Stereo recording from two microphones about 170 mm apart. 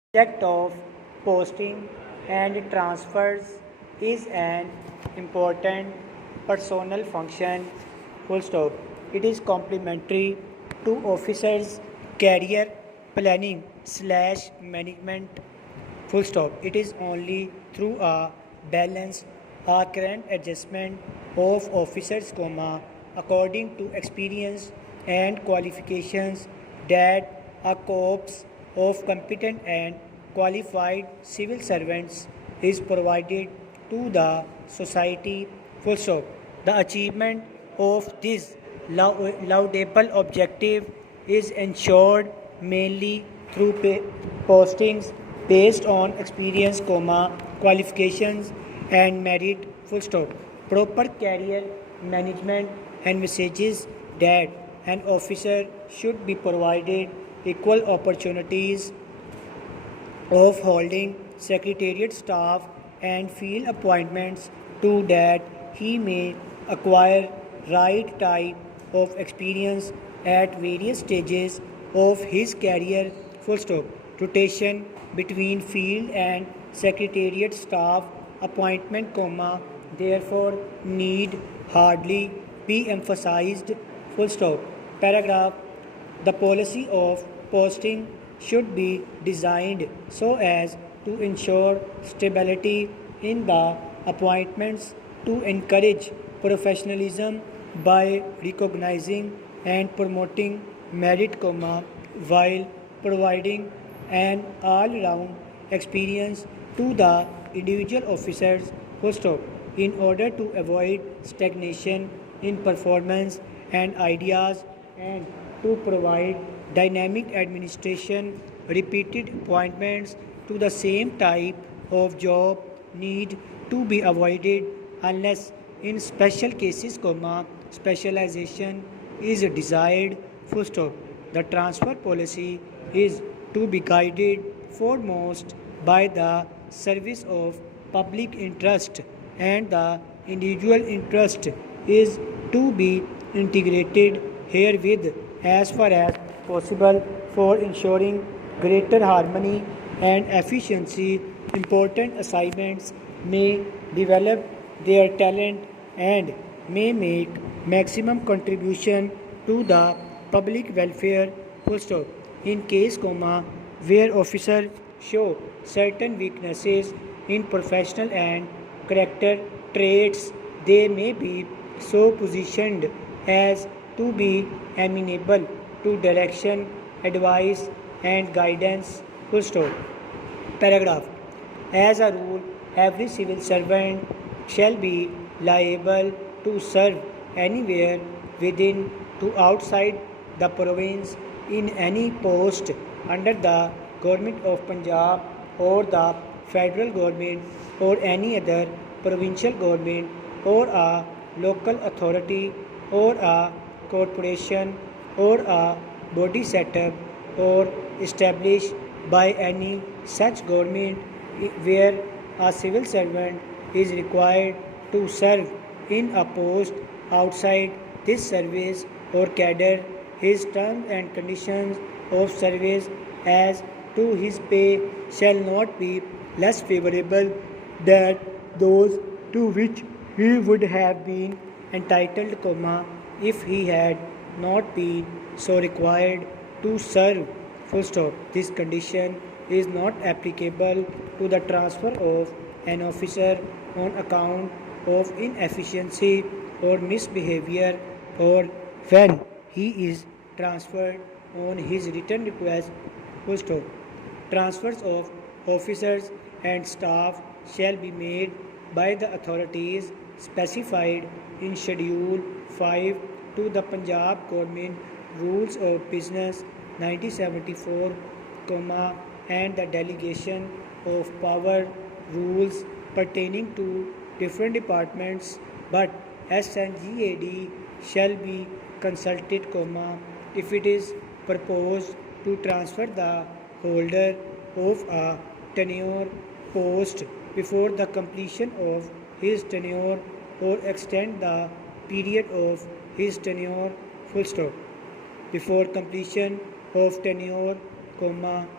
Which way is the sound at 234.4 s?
90° left.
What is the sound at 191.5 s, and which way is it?
Speech, 90° left.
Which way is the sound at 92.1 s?
55° left (ahead or behind).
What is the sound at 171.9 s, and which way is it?
A man's voice, 70° left (ahead or behind).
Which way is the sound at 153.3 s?
30° left (ahead or behind).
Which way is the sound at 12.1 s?
55° left (ahead or behind).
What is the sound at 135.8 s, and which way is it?
Speech, 75° left (ahead or behind).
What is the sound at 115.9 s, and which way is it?
Speech, 60° left (ahead or behind).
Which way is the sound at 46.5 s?
45° left (ahead or behind).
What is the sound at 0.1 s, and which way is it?
A woman's voice, 20° right (ahead or behind).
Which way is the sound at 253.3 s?
70° left (ahead or behind).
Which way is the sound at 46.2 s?
25° left (ahead or behind).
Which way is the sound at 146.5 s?
5° right (ahead or behind).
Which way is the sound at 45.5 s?
30° left (ahead or behind).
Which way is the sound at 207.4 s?
85° left.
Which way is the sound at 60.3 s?
55° left (ahead or behind).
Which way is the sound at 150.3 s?
50° left (ahead or behind).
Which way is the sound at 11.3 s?
35° left (ahead or behind).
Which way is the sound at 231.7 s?
80° left.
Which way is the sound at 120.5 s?
55° left (ahead or behind).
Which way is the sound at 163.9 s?
50° left (ahead or behind).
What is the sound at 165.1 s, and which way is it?
Speech, 90° left.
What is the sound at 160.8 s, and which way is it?
Speech, 65° left (ahead or behind).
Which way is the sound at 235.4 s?
70° left (ahead or behind).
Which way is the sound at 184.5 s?
85° left.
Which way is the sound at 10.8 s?
15° left (ahead or behind).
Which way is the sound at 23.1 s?
50° left (ahead or behind).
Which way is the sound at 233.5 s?
70° left (ahead or behind).